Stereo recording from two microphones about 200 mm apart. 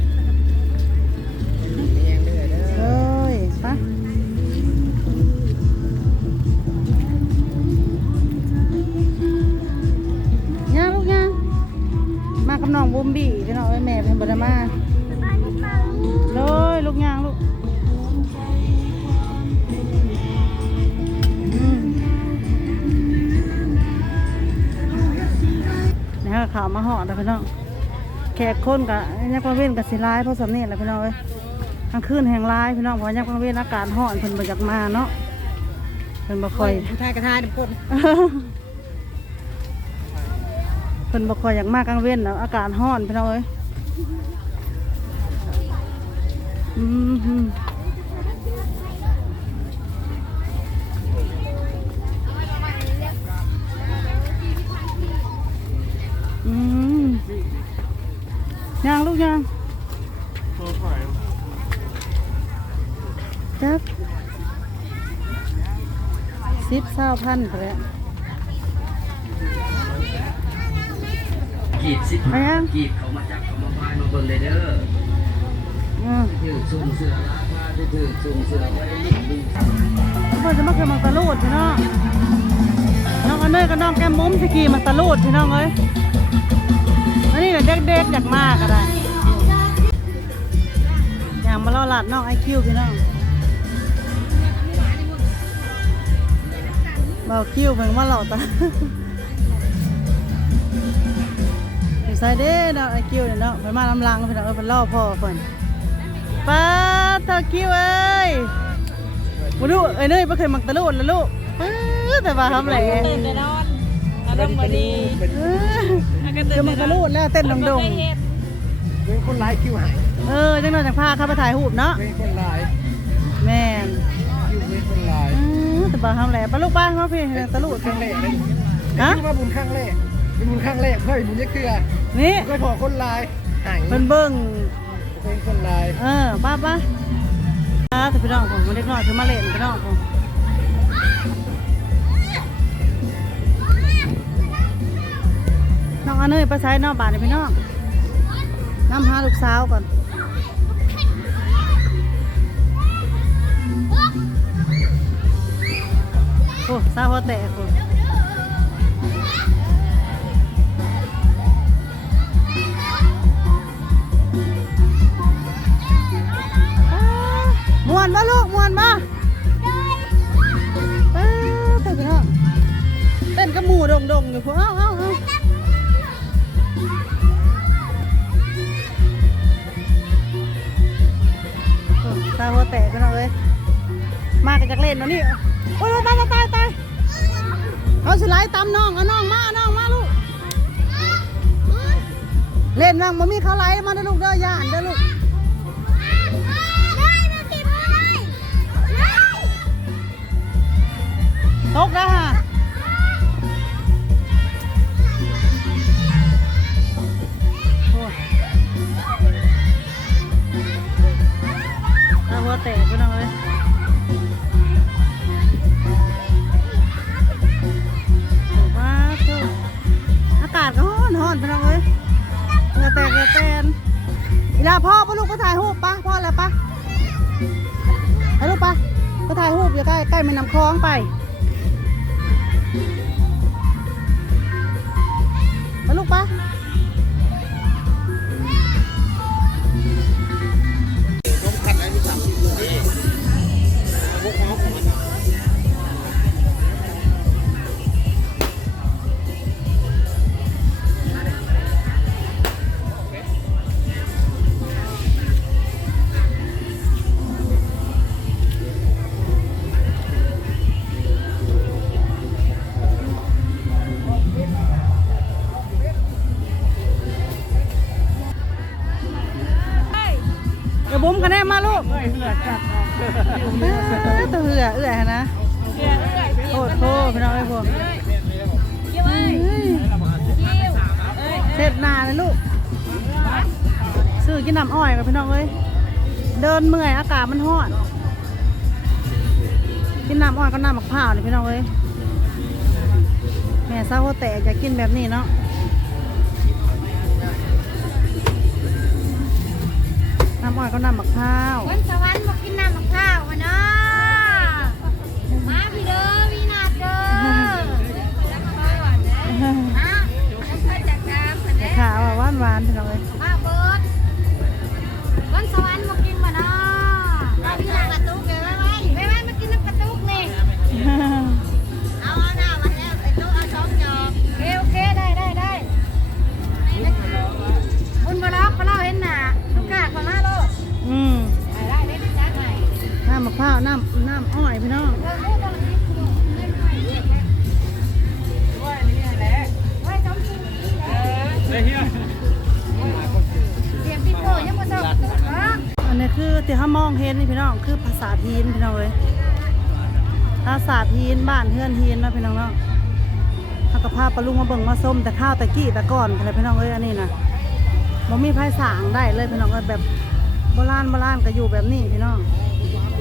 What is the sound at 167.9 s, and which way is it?
Music, 15° right (ahead or behind).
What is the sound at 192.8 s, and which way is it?
Speech, 20° right (ahead or behind).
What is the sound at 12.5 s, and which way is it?
Music, 15° right (ahead or behind).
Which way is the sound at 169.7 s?
25° left (ahead or behind).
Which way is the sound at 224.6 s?
15° right (ahead or behind).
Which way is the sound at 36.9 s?
35° left (ahead or behind).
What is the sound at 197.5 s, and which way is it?
Children playing, 55° right (ahead or behind).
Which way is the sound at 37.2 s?
55° left (ahead or behind).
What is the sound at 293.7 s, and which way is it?
Speech, 5° right (ahead or behind).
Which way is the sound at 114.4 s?
30° left (ahead or behind).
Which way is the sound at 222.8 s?
15° right (ahead or behind).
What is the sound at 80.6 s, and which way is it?
Speech, 15° right (ahead or behind).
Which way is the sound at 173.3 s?
25° right (ahead or behind).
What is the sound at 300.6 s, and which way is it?
Speech, 10° right (ahead or behind).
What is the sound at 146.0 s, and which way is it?
Speech, 10° right (ahead or behind).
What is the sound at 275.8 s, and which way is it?
Music, 55° left (ahead or behind).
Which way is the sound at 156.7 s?
Centre (ahead or behind).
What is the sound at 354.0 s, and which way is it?
Speech, 10° right (ahead or behind).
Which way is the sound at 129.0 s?
5° right (ahead or behind).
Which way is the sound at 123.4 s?
5° right (ahead or behind).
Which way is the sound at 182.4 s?
10° right (ahead or behind).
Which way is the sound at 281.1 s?
50° left (ahead or behind).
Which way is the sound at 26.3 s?
5° right (ahead or behind).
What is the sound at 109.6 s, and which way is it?
Speech, 10° right (ahead or behind).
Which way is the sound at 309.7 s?
15° right (ahead or behind).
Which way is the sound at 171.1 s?
5° right (ahead or behind).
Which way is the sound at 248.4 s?
55° left (ahead or behind).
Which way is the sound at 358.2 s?
5° right (ahead or behind).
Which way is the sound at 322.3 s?
55° left (ahead or behind).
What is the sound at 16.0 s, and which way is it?
Music, 5° right (ahead or behind).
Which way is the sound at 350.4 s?
Centre (ahead or behind).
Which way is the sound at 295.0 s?
5° right (ahead or behind).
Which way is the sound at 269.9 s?
60° left (ahead or behind).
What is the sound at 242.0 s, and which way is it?
Music, 55° right (ahead or behind).